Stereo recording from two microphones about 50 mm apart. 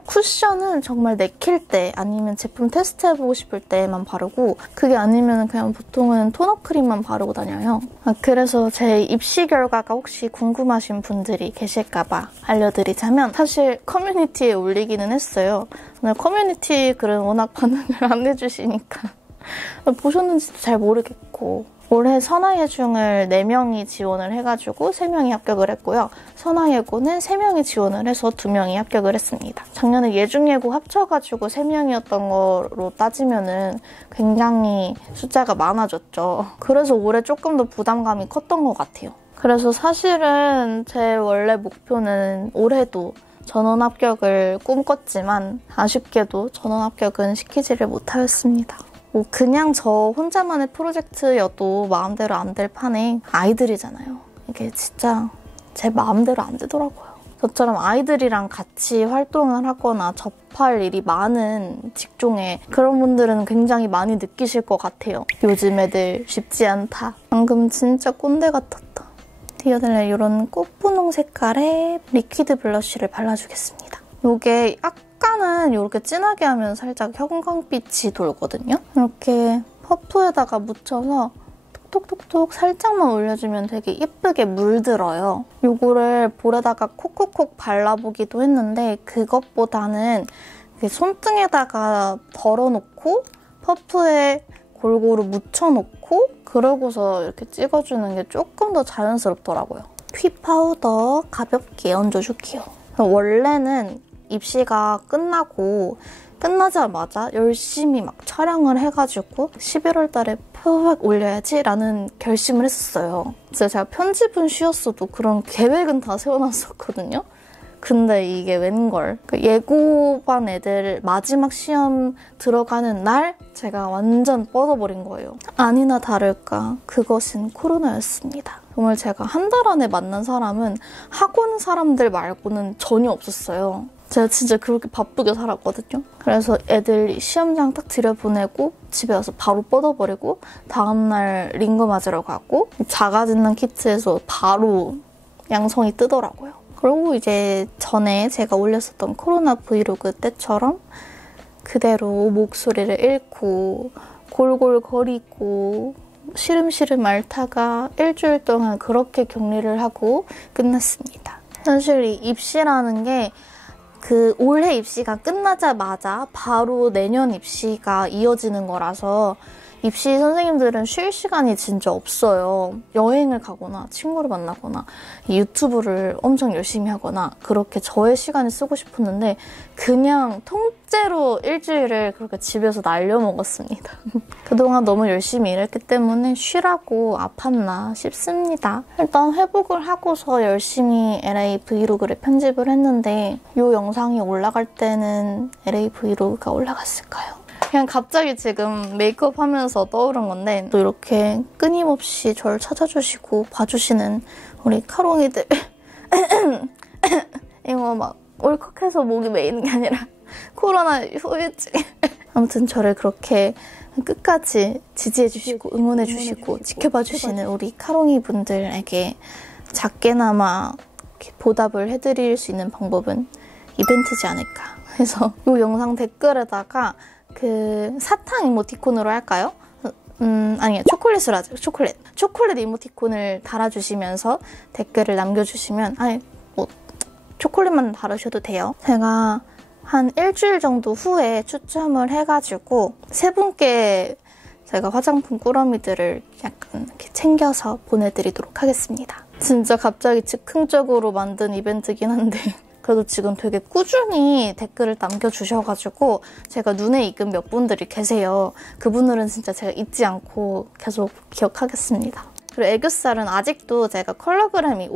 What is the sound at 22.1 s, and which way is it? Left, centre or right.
A woman's voice, right.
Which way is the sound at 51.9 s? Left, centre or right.
Right.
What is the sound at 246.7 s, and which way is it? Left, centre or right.
Whispering, right.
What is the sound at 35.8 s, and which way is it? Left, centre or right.
A woman's voice, right.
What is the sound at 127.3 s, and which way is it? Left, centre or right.
Speech, right.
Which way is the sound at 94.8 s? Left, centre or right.
Right.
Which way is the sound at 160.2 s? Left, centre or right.
Right.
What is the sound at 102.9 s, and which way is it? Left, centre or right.
A woman's voice, right.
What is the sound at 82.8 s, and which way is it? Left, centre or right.
A woman's voice, right.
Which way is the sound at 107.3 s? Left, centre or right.
Right.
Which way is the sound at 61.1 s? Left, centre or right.
Right.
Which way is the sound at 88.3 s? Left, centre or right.
Right.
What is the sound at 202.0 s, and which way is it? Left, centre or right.
Speech, right.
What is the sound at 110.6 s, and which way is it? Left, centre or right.
Speech, right.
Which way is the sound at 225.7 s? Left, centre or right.
Right.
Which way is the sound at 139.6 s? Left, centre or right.
Right.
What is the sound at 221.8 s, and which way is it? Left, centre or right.
A woman's voice, right.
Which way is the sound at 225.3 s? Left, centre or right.
Right.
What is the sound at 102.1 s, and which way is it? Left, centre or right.
Speech, right.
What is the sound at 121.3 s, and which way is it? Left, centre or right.
A woman's voice, right.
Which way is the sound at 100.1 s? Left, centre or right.
Right.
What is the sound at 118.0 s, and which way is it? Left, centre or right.
Speech, right.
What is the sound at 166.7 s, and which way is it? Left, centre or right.
Speech, right.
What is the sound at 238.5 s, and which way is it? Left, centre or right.
A woman's voice, right.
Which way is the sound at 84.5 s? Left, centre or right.
Right.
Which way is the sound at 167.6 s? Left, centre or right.
Right.